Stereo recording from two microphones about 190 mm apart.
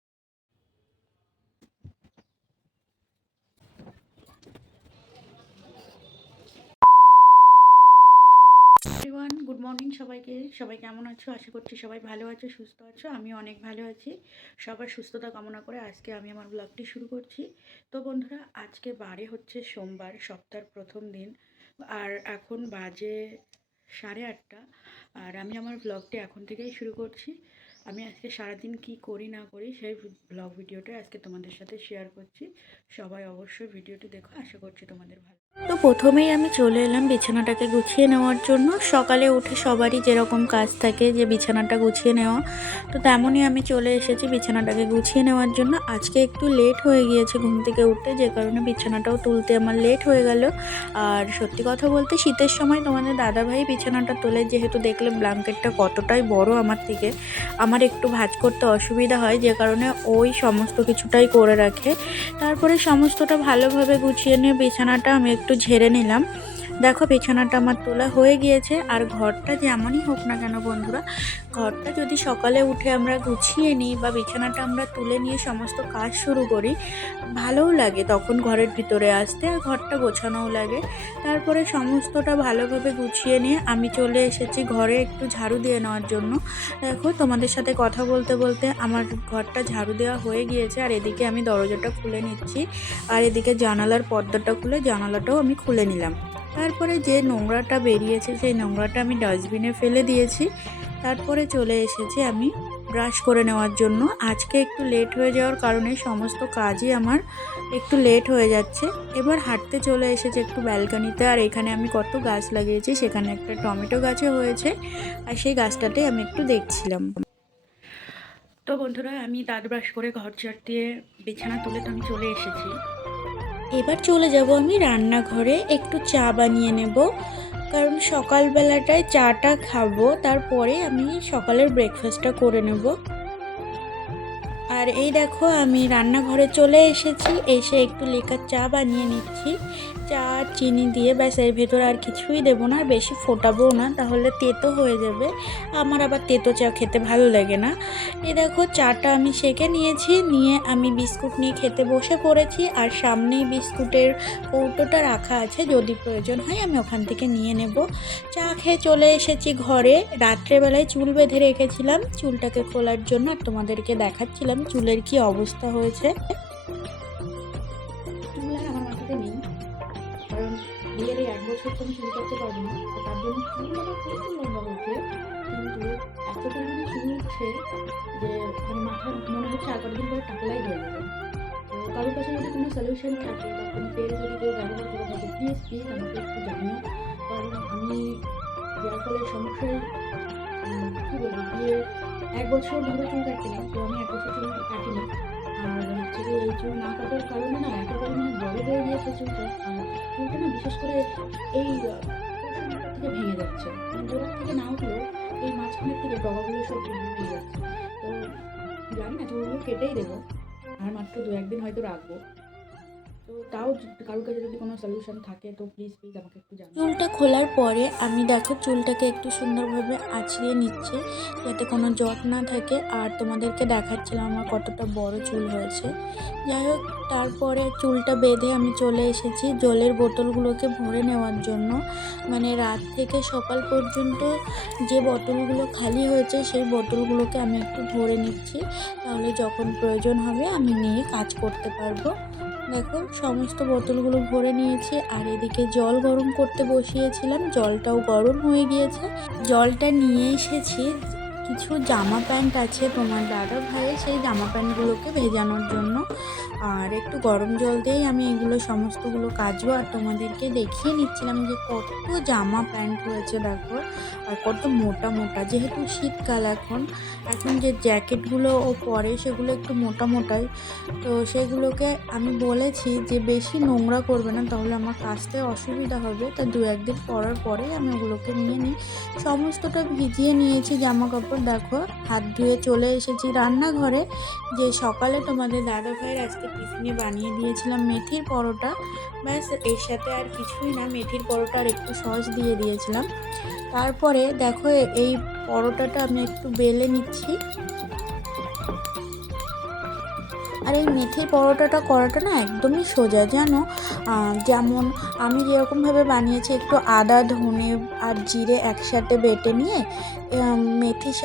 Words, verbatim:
Everyone, good morning সবাইকে। সবাই কেমন আছো? আশা করছি সবাই ভালো আছো, সুস্থ আছো। আমি অনেক ভালো আছি। সবার সুস্থতা কামনা করে আজকে আমি আমার ব্লগটি শুরু করছি। তো বন্ধুরা, আজকে বারে হচ্ছে সোমবার, সপ্তাহের প্রথম দিন, আর এখন বাজে সাড়ে আটটা। আর আমি আমার ব্লগটি এখন থেকেই শুরু করছি। আমি আজকে সারাদিন কি করি না করি সেই ব্লগ ভিডিওটা আজকে তোমাদের সাথে শেয়ার করছি। সবাই অবশ্যই ভিডিওটি দেখো, আশা করছি তোমাদের ভালো। তো প্রথমেই আমি চলে এলাম বিছানাটাকে গুছিয়ে নেওয়ার জন্য। সকালে উঠে সবারই যেরকম কাজ থাকে যে বিছানাটা গুছিয়ে নেওয়া, তো তেমনই আমি চলে এসেছি বিছানাটাকে গুছিয়ে নেওয়ার জন্য। আজকে একটু লেট হয়ে গিয়েছে ঘুম থেকে উঠতে, যে কারণে বিছানাটাও তুলতে আমার লেট হয়ে গেল। আর সত্যি কথা বলতে শীতের সময় তোমাদের দাদাভাই বিছানাটা তোলে, যেহেতু দেখলে ব্ল্যাঙ্কেটটা কতটাই বড় আমার থেকে, আমার একটু ভাঁজ করতে অসুবিধা হয়, যে কারণে ওই সমস্ত কিছুটাই করে রাখে। তারপরে সমস্তটা ভালোভাবে গুছিয়ে নিয়ে বিছানাটা আমি একটু ঝেড়ে নিলাম। দেখো বিছানাটা আমার তোলা হয়ে গিয়েছে। আর ঘরটা যেমনই হোক না কেন বন্ধুরা, ঘরটা যদি সকালে উঠে আমরা গুছিয়ে নিই বা বিছানাটা আমরা তুলে নিয়ে সমস্ত কাজ শুরু করি, ভালোও লাগে তখন ঘরের ভিতরে আসতে, আর ঘরটা গোছানোও লাগে। তারপরে সমস্তটা ভালোভাবে গুছিয়ে নিয়ে আমি চলে এসেছি ঘরে একটু ঝাড়ু দিয়ে নেওয়ার জন্য। দেখো তোমাদের সাথে কথা বলতে বলতে আমার ঘরটা ঝাড়ু দেওয়া হয়ে গিয়েছে। আর এদিকে আমি দরজাটা খুলে নিচ্ছি, আর এদিকে জানালার পর্দাটা খুলে জানালাটাও আমি খুলে নিলাম। তারপরে যে নোংরাটা বেরিয়েছে সেই নোংরাটা আমি ডাস্টবিনে ফেলে দিয়েছি। তারপরে চলে এসেছি আমি ব্রাশ করে নেওয়ার জন্য। আজকে একটু লেট হয়ে যাওয়ার কারণে সমস্ত কাজই আমার একটু লেট হয়ে যাচ্ছে। এবার হাঁটতে চলে এসেছে একটু ব্যালকনিতে। আর এখানে আমি কত গাছ লাগিয়েছি, সেখানে একটা টমেটো গাছও হয়েছে, আর সেই গাছটাতেই আমি একটু দেখছিলাম। তো বন্ধুরা, আমি দাঁত ব্রাশ করে ঘর ঝাড় দিয়ে বিছানা তুলে তো আমি চলে এসেছি। এবার চলে যাব আমি রান্নাঘরে, একটু চা বানিয়ে নেব, কারণ সকালবেলাটায় চাটা খাবো, তারপরে আমি সকালের ব্রেকফাস্টটা করে নেব। আর এই দেখো আমি রান্নাঘরে চলে এসেছি, এসে একটু লিকার চা বানিয়ে নিচ্ছি। চা চিনি দিয়ে, ব্যাস এর ভেতরে আর কিছুই দেবো না, আর বেশি ফোটাবো না, তাহলে তেতো হয়ে যাবে। আমার আবার তেতো চা খেতে ভালো লাগে না। এই দেখো চাটা আমি সেঁকে নিয়েছি, নিয়ে আমি বিস্কুট নিয়ে খেতে বসে পড়েছি। আর সামনেই বিস্কুটের কৌটোটা রাখা আছে, যদি প্রয়োজন হয় আমি ওখান থেকে নিয়ে নেব। চা খেয়ে চলে এসেছি ঘরে। রাত্রেবেলায় চুল বেঁধে রেখেছিলাম চুলটাকে খোলার জন্য, আর তোমাদেরকে দেখাচ্ছিলাম চুলের কি অবস্থা হয়েছে। চুলগুলো আমার মাথাতে নেই, কারণ বিয়ের এই এক বছর তো আমি শুরু করতে পারবো না, তার জন্য চুল আমার প্রচুর লম্বা হয়েছে, কিন্তু এত পরিমাণে চুল উঠছে যে মানে মাথা মনে হচ্ছে আর কতদিন পরে টাকলাই হয়ে যাবে। তো কারোর কাছে যদি কোনো সলিউশন থাকে বা কোনো তেল যদি কেউ ব্যবহার করে থাকে প্লিজ প্লিজ আমাকে একটু জানিও, কারণ আমি যার ফলে সমস্যায় কী বলবো বিয়ে এক বছর ধরে চুল কাটছিলাম, তো আমি এক বছর চুল কাটিনি, আর হচ্ছে যে এই চুল না কাটার কারণে না এত পরিমাণে বড় হয়ে গিয়েছে চুলটা, আর চুলটা না বিশেষ করে এই থেকে ভেঙে যাচ্ছে, গোড়ার থেকে না উঠলেও এই মাঝখানের থেকে ডগাগুলো সব ভেঙে যাচ্ছে। তো জানি না চুলগুলো কেটেই দেবো, আর মাত্র দু একদিন হয়তো রাখবো, তো তাও কারোর কাছে যদি কোনো সলিউশন থাকে তো প্লিজ প্লিজ আমাকে একটু জানাও। চুলটা খোলার পরে আমি দেখো চুলটাকে একটু সুন্দরভাবে আঁচড়িয়ে নিচ্ছে যাতে কোনো জট না থাকে, আর তোমাদেরকে দেখাচ্ছিলাম আমার কতটা বড় চুল হয়েছে। যাই হোক, তারপরে চুলটা বেঁধে আমি চলে এসেছি জলের বোতলগুলোকে ভরে নেওয়ার জন্য। মানে রাত থেকে সকাল পর্যন্ত যে বোতলগুলো খালি হয়েছে সেই বোতলগুলোকে আমি একটু ভরে নিচ্ছি, তাহলে যখন প্রয়োজন হবে আমি নিয়ে কাজ করতে পারবো। দেখো সমস্ত বোতলগুলো ভরে নিয়েছি, আর এদিকে জল গরম করতে বসিয়েছিলাম, জলটাও গরম হয়ে গিয়েছে। জলটা নিয়ে এসেছি, কিছু জামা প্যান্ট আছে তোমার দাদা ভাইয়ের, সেই জামা প্যান্টগুলোকে ভেজানোর জন্য, আর একটু গরম জল দিয়েই আমি এগুলো সমস্তগুলো কাচবো। আর তোমাদেরকে দেখিয়ে নিচ্ছিলাম যে কত জামা প্যান্ট হয়েছে দেখো, আর কত মোটা মোটা, যেহেতু শীতকাল এখন এখন যে জ্যাকেটগুলো ও পরে সেগুলো একটু মোটা মোটাই, তো সেগুলোকে আমি বলেছি যে বেশি নোংরা করবে না, তাহলে আমার কাচতে অসুবিধা হবে, তা দু একদিন পরার পরে আমি ওগুলোকে নিয়ে নিই। সমস্তটা ভিজিয়ে নিয়েছি জামা কাপড়। দেখো হাত ধুয়ে চলে এসেছি রান্নাঘরে, যে সকালে তোমাদের দাদা ভাইয়ের আজকে টিফিনে বানিয়ে দিয়েছিলাম মেথির পরোটা, ব্যাস এর সাথে আর কিছুই না, মেথির পরোটা আর একটু সস দিয়ে দিয়েছিলাম। তারপরে দেখো এই পরোটাটা আমি একটু বেলে নিচ্ছি, আর এই মেথির পরোটাটা করাটা না একদমই সোজা জানো, যেমন আমি যেরকমভাবে বানিয়েছি একটু আদা ধনে আর জিরে একসাথে বেটে নিয়ে মেথি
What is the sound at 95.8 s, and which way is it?
Speech, 15° left (ahead or behind).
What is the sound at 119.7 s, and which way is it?
Speech, 5° left (ahead or behind).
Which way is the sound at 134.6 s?
30° left (ahead or behind).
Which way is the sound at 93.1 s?
15° left (ahead or behind).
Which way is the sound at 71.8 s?
10° left (ahead or behind).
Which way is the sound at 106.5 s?
15° left (ahead or behind).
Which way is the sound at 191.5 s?
Centre (ahead or behind).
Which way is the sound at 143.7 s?
30° left (ahead or behind).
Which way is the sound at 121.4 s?
Centre (ahead or behind).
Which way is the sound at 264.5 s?
25° left (ahead or behind).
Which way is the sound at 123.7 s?
30° left (ahead or behind).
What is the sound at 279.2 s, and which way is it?
A woman's voice, 20° left (ahead or behind).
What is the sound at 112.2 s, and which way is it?
Speech, 15° left (ahead or behind).